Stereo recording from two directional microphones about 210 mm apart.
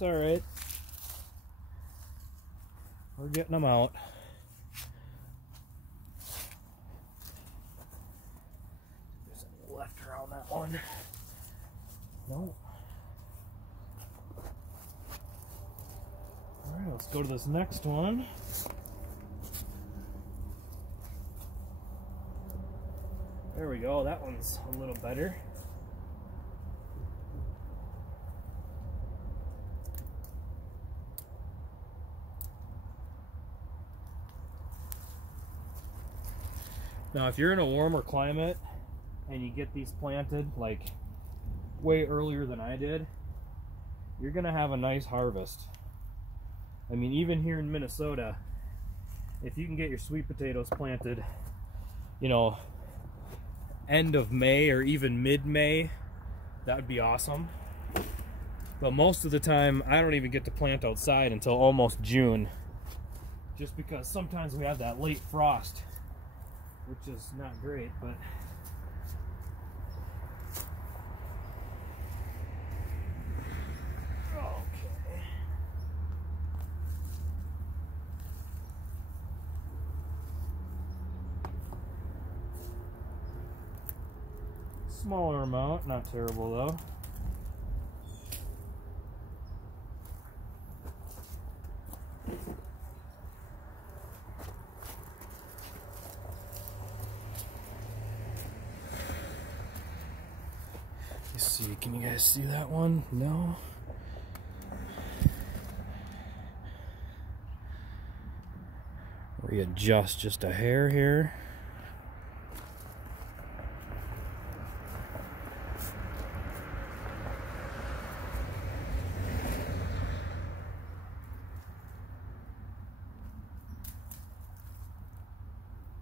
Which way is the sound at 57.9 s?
40° left (ahead or behind).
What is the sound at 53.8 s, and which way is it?
Speech, 55° left (ahead or behind).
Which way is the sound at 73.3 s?
55° left (ahead or behind).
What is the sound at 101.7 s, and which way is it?
Speech, 30° right (ahead or behind).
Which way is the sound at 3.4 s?
45° left (ahead or behind).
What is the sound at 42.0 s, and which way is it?
Speech, 30° right (ahead or behind).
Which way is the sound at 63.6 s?
35° right (ahead or behind).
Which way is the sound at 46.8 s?
30° right (ahead or behind).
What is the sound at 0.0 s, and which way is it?
Speech, 30° left (ahead or behind).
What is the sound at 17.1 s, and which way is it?
Speech, 40° right (ahead or behind).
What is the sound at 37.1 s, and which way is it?
Speech, 60° right (ahead or behind).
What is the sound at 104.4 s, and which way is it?
Vehicle, 55° left (ahead or behind).